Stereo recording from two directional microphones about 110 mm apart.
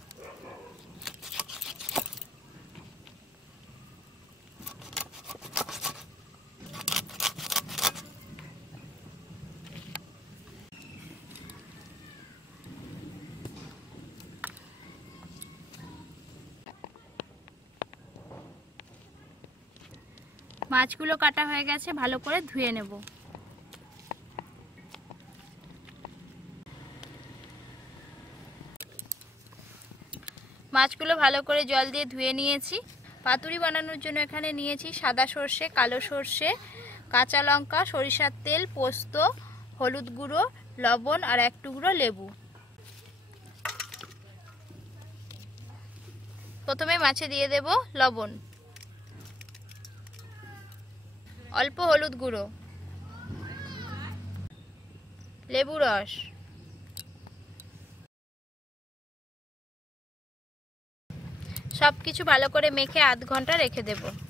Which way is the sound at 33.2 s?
10° left (ahead or behind).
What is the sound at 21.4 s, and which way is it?
Speech, 15° right (ahead or behind).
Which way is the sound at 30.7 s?
5° right (ahead or behind).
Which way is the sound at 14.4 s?
15° right (ahead or behind).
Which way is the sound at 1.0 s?
5° right (ahead or behind).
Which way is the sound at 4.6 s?
5° right (ahead or behind).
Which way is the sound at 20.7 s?
15° right (ahead or behind).